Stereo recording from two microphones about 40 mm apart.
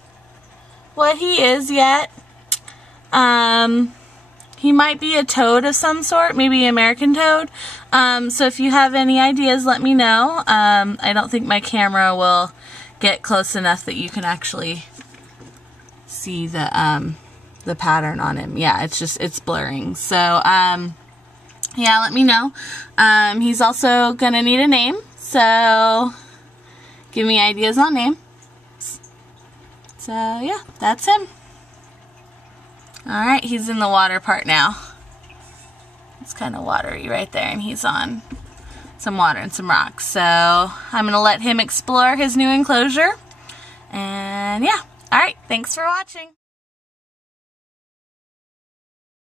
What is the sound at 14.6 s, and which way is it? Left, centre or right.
Speech, centre.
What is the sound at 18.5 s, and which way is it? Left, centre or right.
Speech, left.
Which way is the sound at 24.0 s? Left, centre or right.
Left.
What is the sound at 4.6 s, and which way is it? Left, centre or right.
A woman's voice, centre.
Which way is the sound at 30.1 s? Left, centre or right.
Centre.